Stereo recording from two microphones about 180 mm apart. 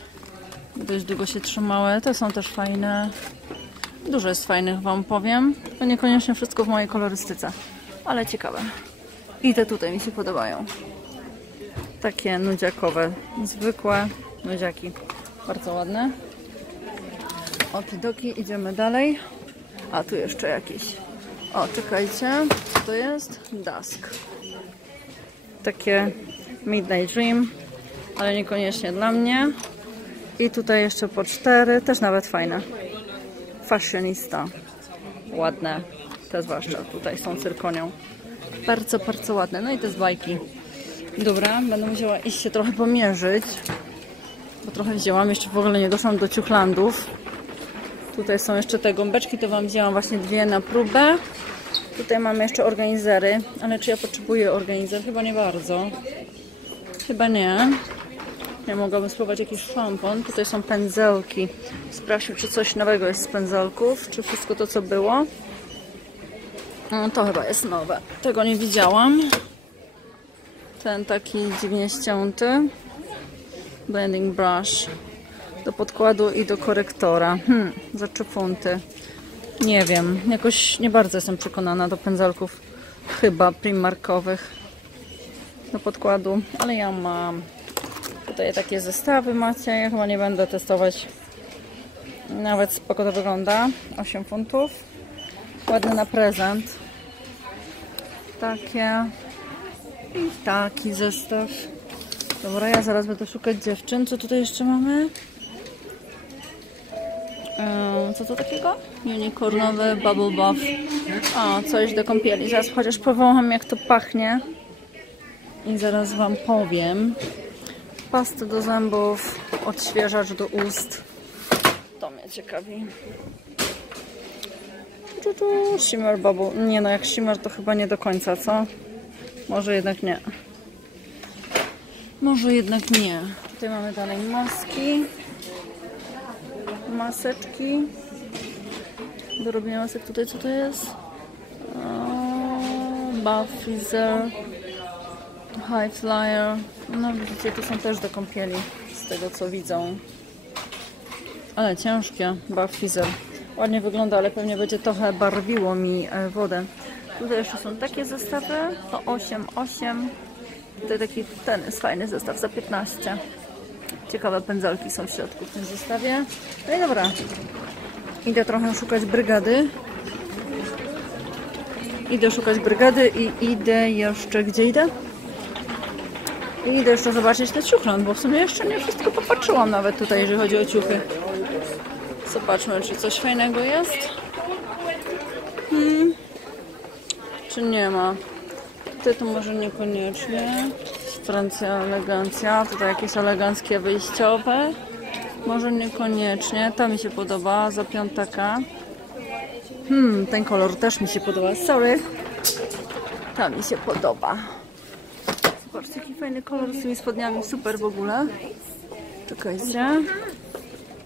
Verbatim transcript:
Dość długo się trzymały. Te są też fajne. Dużo jest fajnych, wam powiem. To niekoniecznie wszystko w mojej kolorystyce, ale ciekawe. I te tutaj mi się podobają. Takie nudziakowe, zwykłe nudziaki. Bardzo ładne. Okidoki, idziemy dalej. A tu jeszcze jakieś. O, czekajcie. Co to jest? Dusk. Takie Midnight Dream, ale niekoniecznie dla mnie. I tutaj jeszcze po cztery, też nawet fajne. Fashionista. Ładne. Te zwłaszcza tutaj są cyrkonią. Bardzo, bardzo ładne. No i te z bajki. Dobra, będę musiała iść się trochę pomierzyć. Bo trochę wzięłam. Jeszcze w ogóle nie doszłam do ciuchlandów. Tutaj są jeszcze te gąbeczki. To wam wzięłam właśnie dwie na próbę. Tutaj mamy jeszcze organizery. Ale czy ja potrzebuję organizer? Chyba nie bardzo. Chyba nie. Ja mogłabym spróbować jakiś szampon. Tutaj są pędzelki. Sprawdźmy, czy coś nowego jest z pędzelków. Czy wszystko to, co było. No, to chyba jest nowe. Tego nie widziałam. Ten taki dziwnie ścięty. Blending brush. Do podkładu i do korektora. Hmm, za trzy funty. Nie wiem. Jakoś nie bardzo jestem przekonana do pędzelków. Chyba primarkowych. Do podkładu. Ale ja mam. Tutaj takie zestawy macie. Ja chyba nie będę testować. Nawet spoko to wygląda. osiem funtów. Ładny na prezent. Takie. I taki zestaw. Dobra, ja zaraz będę szukać dziewczyn. Co tutaj jeszcze mamy? Eee, co to takiego? Unicornowy Bubble Buff. O, coś do kąpieli. Zaraz chociaż powącham, jak to pachnie. I zaraz wam powiem. Pasty do zębów, odświeżacz do ust. To mnie ciekawi. Shimmer Bubble. Nie no, jak shimmer to chyba nie do końca, co? Może jednak nie. Może jednak nie. Tutaj mamy dalej maski. Maseczki. Do robienia masek tutaj co to jest? Buff Freezer. High Flyer. No widzicie, tu są też do kąpieli. Z tego co widzą. Ale ciężkie. Buff Freezer. Ładnie wygląda, ale pewnie będzie trochę barwiło mi wodę. Tutaj jeszcze są takie zestawy. Po osiem osiem. Tutaj taki, ten jest fajny zestaw za piętnaście. Ciekawe pędzelki są w środku w tym zestawie. No i dobra. Idę trochę szukać brygady. Idę szukać brygady i idę jeszcze... Gdzie idę? I idę jeszcze zobaczyć ten ciuchland, bo w sumie jeszcze nie wszystko popatrzyłam nawet tutaj, jeżeli chodzi o ciuchy. Zobaczmy, czy coś fajnego jest. Hmm. Czy nie ma? Tutaj to może niekoniecznie. Francja, elegancja. Tutaj jakieś eleganckie wyjściowe. Może niekoniecznie. Ta mi się podoba. Za piątaka. Hmm, ten kolor też mi się podoba. Sorry. Ta mi się podoba. Zobaczcie, jaki fajny kolor z tymi spodniami. Super w ogóle. Czekajcie.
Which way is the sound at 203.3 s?
20° left (ahead or behind).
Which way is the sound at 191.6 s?
25° left (ahead or behind).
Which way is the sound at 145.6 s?
20° left (ahead or behind).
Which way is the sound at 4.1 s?
25° left (ahead or behind).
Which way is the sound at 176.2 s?
15° left (ahead or behind).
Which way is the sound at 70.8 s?
25° left (ahead or behind).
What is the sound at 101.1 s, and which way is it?
Speech, 40° left (ahead or behind).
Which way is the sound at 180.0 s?
20° left (ahead or behind).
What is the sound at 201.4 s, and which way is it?
Speech, 35° left (ahead or behind).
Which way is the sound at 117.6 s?
20° left (ahead or behind).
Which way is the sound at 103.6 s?
20° left (ahead or behind).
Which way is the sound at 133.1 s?
20° left (ahead or behind).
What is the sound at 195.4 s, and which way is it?
Speech, 20° left (ahead or behind).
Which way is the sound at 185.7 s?
35° left (ahead or behind).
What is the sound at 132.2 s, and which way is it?
Speech, 55° left (ahead or behind).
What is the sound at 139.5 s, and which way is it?
Speech, 20° left (ahead or behind).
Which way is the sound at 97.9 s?
15° left (ahead or behind).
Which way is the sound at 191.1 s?
25° left (ahead or behind).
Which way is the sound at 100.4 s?
10° left (ahead or behind).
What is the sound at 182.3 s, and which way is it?
Speech, 25° left (ahead or behind).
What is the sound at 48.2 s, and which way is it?
Speech, 15° left (ahead or behind).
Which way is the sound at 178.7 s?
Centre (ahead or behind).